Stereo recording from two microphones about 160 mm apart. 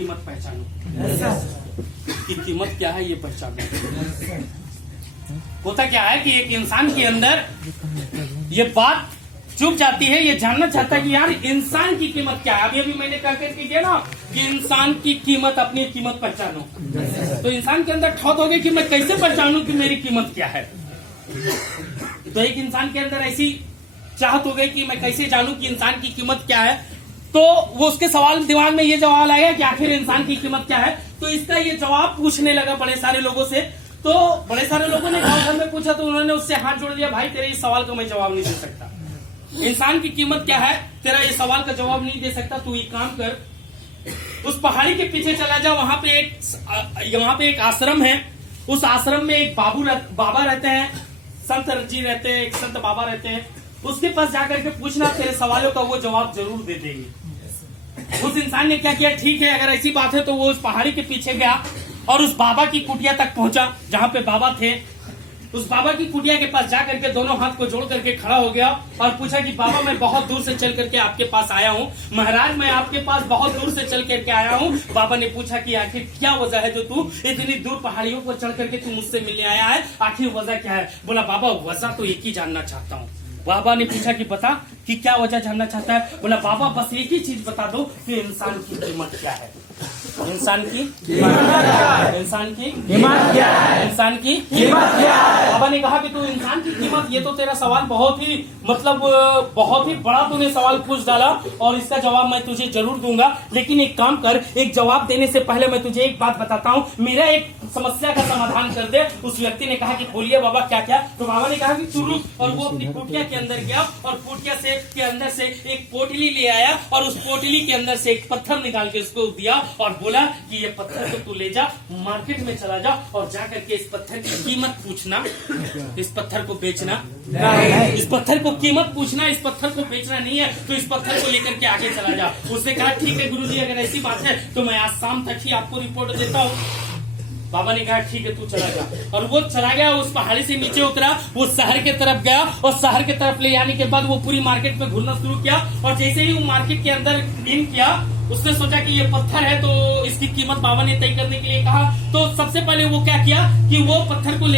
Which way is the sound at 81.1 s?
25° right (ahead or behind).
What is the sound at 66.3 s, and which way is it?
Speech, 25° right (ahead or behind).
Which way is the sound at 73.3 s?
25° right (ahead or behind).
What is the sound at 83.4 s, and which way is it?
A man's voice, 35° right (ahead or behind).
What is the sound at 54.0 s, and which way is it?
Speech, 20° right (ahead or behind).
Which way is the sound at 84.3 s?
50° right (ahead or behind).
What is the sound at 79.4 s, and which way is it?
Speech, 25° right (ahead or behind).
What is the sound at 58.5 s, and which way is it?
Speech, 15° right (ahead or behind).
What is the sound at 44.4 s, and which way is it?
A woman's voice, 25° right (ahead or behind).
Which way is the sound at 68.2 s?
25° right (ahead or behind).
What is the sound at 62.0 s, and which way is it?
Speech, 30° right (ahead or behind).